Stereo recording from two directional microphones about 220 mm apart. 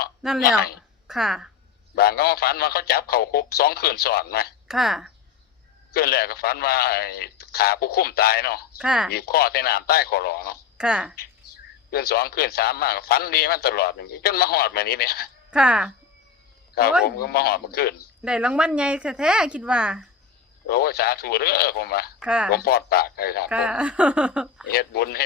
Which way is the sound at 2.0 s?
45° left (ahead or behind).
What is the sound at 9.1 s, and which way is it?
A man's voice, 45° left (ahead or behind).